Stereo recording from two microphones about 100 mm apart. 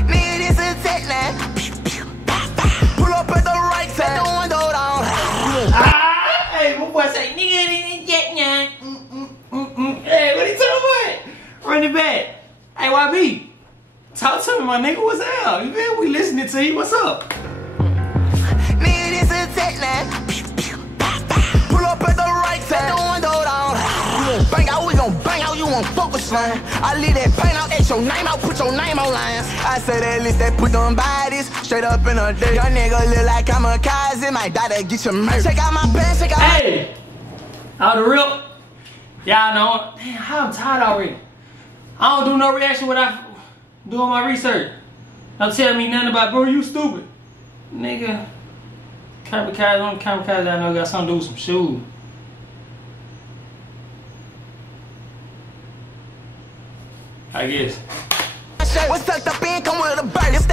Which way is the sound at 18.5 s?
Centre (ahead or behind).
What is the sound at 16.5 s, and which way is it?
Speech, 15° left (ahead or behind).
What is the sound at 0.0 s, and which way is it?
Music, centre (ahead or behind).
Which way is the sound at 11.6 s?
15° left (ahead or behind).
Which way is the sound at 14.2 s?
15° left (ahead or behind).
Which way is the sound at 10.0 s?
15° right (ahead or behind).